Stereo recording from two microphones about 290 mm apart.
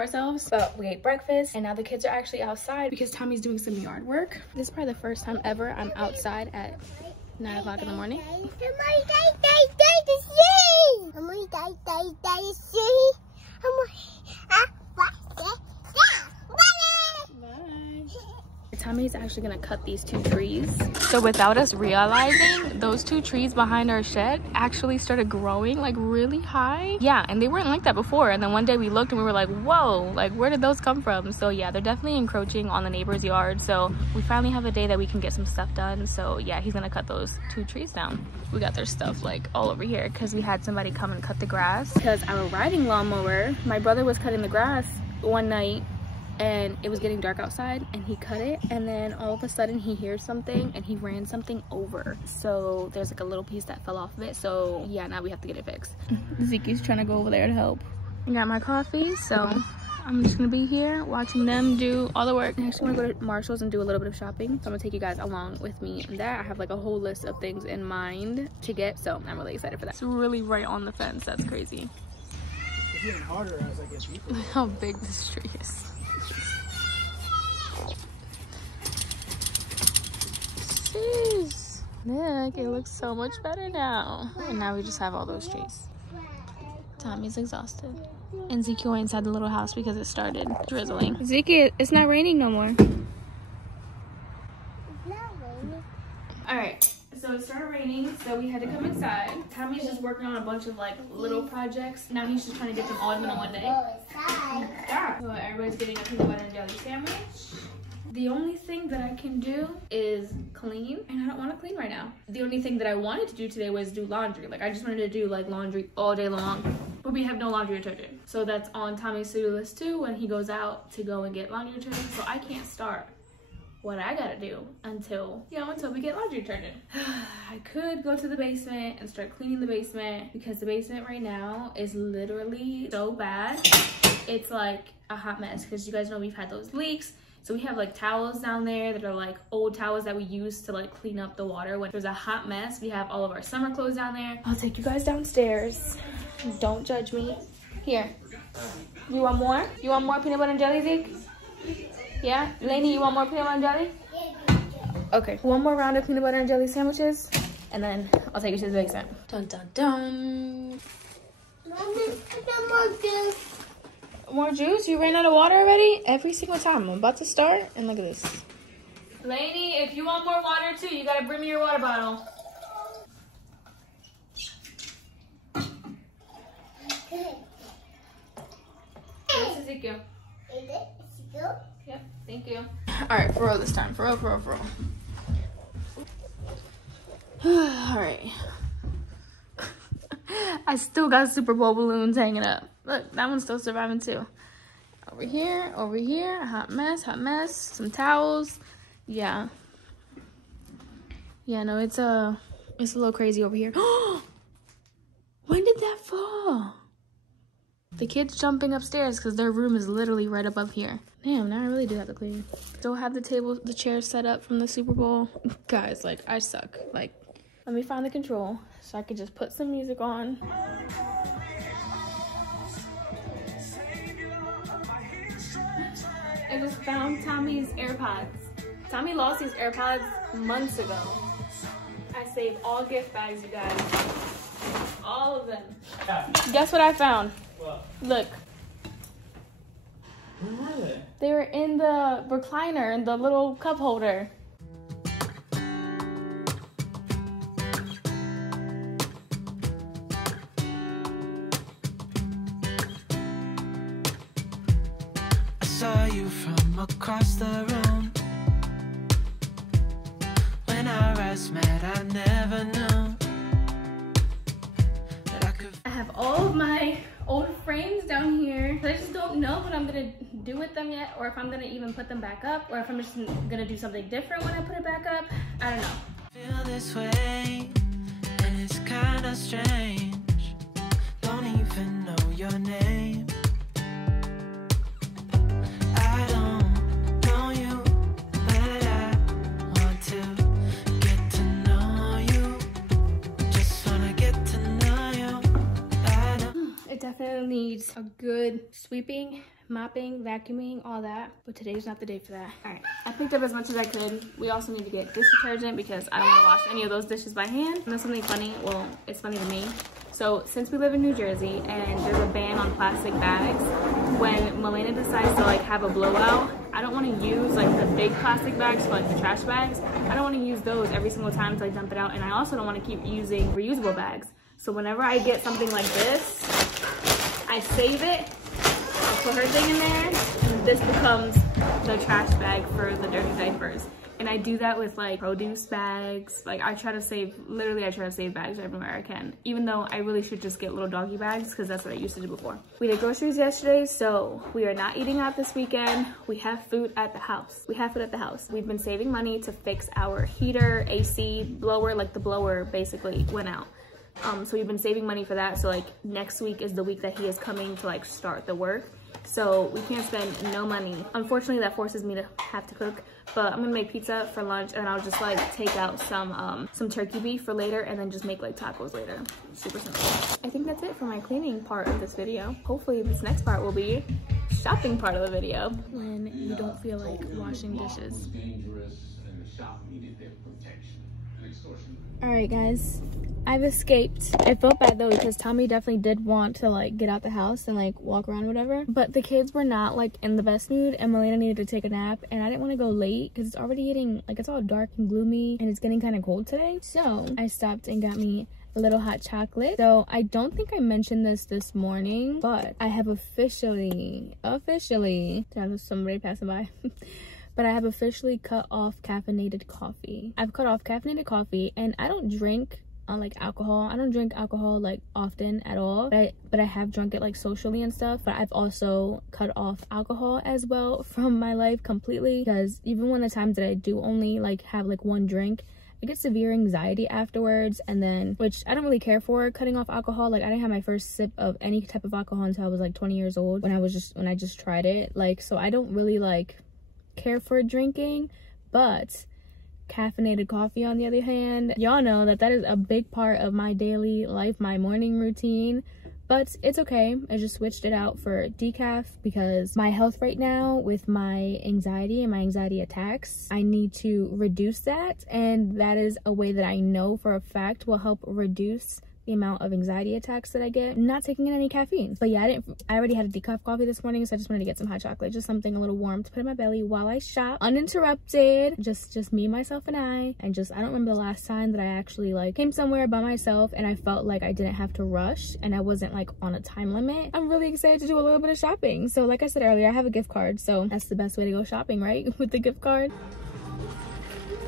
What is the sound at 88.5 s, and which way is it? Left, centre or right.
A woman's voice, centre.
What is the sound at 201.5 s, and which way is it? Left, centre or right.
A woman's voice, centre.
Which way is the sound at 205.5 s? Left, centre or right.
Right.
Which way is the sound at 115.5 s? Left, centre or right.
Centre.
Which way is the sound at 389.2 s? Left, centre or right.
Left.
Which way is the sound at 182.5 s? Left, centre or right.
Centre.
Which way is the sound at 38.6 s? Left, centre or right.
Centre.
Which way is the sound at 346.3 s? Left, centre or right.
Centre.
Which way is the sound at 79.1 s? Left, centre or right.
Centre.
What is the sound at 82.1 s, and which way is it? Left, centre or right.
A woman's voice, centre.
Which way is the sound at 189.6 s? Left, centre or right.
Centre.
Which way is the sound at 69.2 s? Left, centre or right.
Centre.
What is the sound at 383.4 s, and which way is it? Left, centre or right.
A woman's voice, centre.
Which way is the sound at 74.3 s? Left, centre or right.
Centre.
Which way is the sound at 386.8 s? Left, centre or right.
Centre.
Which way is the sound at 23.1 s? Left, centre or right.
Centre.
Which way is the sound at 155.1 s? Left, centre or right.
Centre.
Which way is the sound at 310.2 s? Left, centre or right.
Centre.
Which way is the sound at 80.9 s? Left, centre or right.
Centre.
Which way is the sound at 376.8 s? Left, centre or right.
Centre.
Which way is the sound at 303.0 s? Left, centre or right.
Centre.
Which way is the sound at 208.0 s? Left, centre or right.
Centre.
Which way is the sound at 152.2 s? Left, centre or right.
Centre.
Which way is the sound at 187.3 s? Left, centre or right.
Centre.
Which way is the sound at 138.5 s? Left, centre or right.
Centre.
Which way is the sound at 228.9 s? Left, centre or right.
Centre.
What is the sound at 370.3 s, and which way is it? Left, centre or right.
Speech, centre.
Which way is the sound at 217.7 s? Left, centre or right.
Centre.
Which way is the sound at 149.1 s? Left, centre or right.
Centre.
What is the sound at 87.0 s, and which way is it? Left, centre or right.
Speech, centre.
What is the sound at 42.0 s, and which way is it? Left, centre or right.
A woman's voice, centre.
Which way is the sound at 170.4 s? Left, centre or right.
Centre.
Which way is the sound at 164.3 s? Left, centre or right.
Right.